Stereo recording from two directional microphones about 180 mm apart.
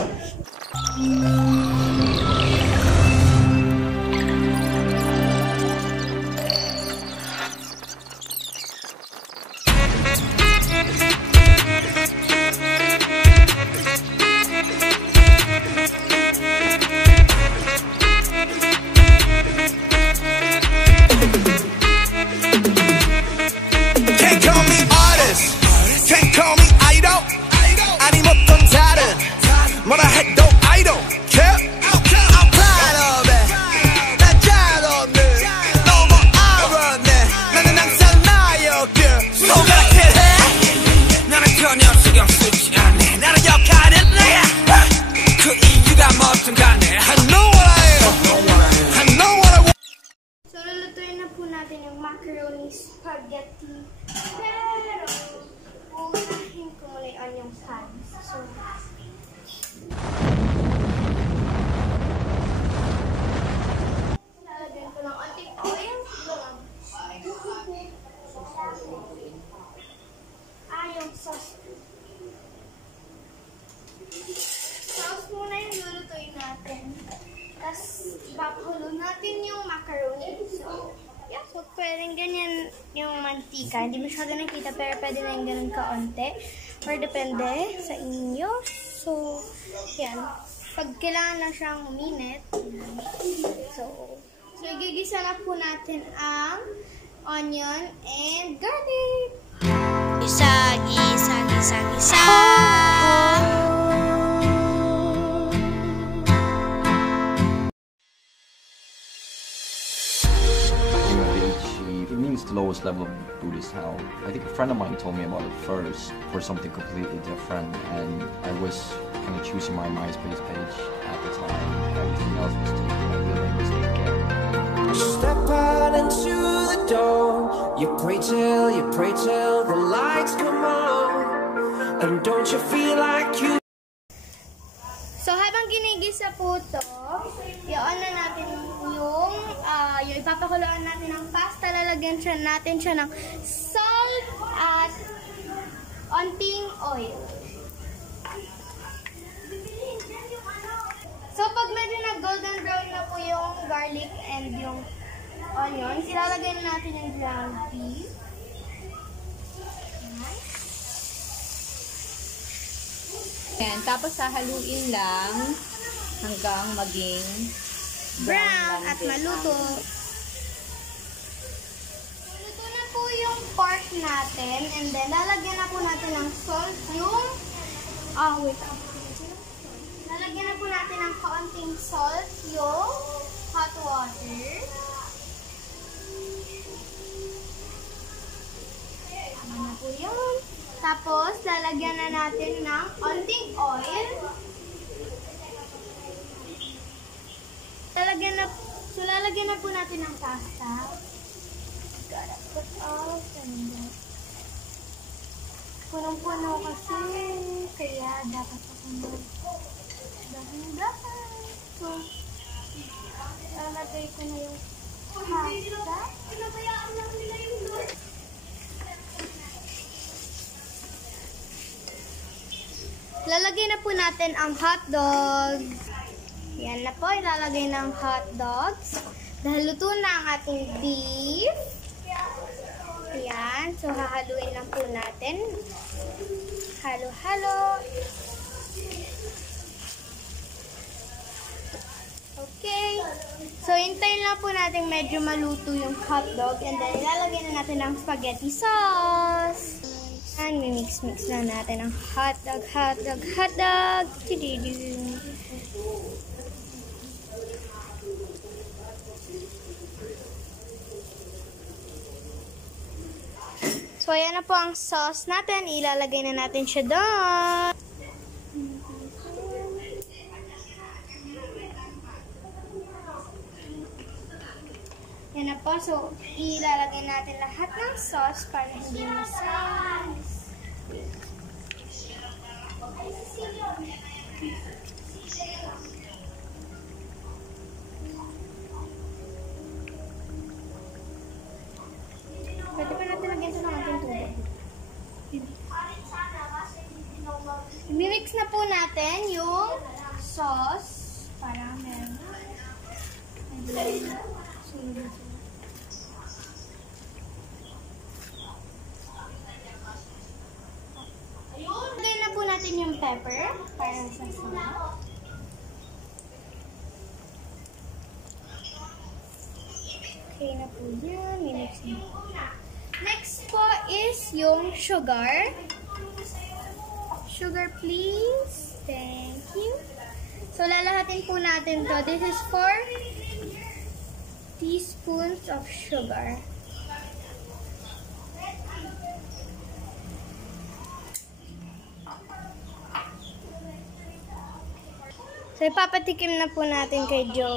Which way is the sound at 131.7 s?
Centre (ahead or behind).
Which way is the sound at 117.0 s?
Centre (ahead or behind).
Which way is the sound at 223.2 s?
5° right (ahead or behind).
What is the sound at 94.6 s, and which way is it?
A woman's voice, 15° right (ahead or behind).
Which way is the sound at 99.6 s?
Centre (ahead or behind).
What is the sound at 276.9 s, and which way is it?
Speech, 55° right (ahead or behind).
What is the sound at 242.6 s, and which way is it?
Speech, centre (ahead or behind).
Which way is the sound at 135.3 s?
50° right (ahead or behind).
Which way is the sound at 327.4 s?
65° right (ahead or behind).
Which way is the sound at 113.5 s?
Centre (ahead or behind).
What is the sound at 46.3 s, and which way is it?
Music, centre (ahead or behind).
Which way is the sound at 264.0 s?
10° right (ahead or behind).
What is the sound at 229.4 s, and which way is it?
A woman's voice, 20° left (ahead or behind).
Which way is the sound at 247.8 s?
Centre (ahead or behind).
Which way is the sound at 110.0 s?
Centre (ahead or behind).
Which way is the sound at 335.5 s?
60° right (ahead or behind).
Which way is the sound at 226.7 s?
10° left (ahead or behind).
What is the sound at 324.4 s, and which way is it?
A woman's voice, 60° right (ahead or behind).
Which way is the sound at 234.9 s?
Centre (ahead or behind).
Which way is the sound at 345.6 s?
Centre (ahead or behind).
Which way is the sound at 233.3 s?
5° right (ahead or behind).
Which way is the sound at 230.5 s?
15° right (ahead or behind).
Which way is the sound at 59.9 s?
Centre (ahead or behind).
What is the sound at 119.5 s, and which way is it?
Speech, centre (ahead or behind).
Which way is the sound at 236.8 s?
Centre (ahead or behind).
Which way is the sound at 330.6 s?
65° right (ahead or behind).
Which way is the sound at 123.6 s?
Centre (ahead or behind).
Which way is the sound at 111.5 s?
Centre (ahead or behind).